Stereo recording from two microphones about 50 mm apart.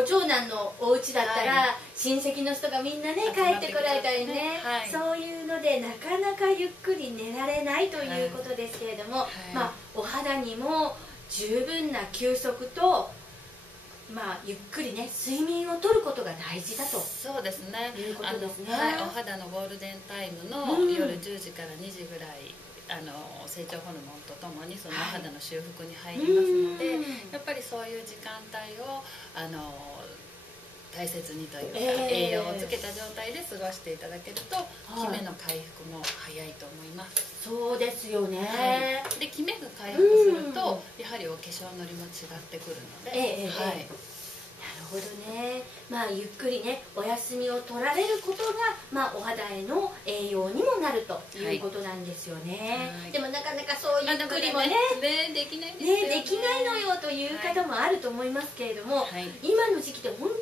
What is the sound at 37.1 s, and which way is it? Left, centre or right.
Speech, centre.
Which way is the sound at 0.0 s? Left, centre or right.
Right.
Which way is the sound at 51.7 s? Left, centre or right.
Right.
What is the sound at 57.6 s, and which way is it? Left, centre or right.
A woman's voice, right.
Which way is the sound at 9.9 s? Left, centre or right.
Right.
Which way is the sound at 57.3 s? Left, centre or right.
Centre.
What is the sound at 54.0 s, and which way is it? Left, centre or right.
A woman's voice, centre.